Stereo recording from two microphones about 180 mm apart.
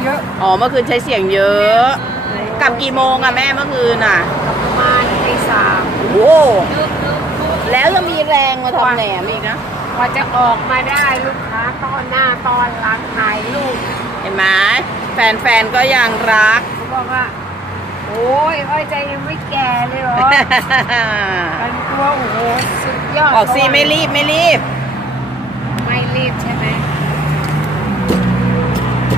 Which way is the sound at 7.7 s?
15° right (ahead or behind).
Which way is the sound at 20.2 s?
5° right (ahead or behind).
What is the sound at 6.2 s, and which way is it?
A woman's voice, 10° right (ahead or behind).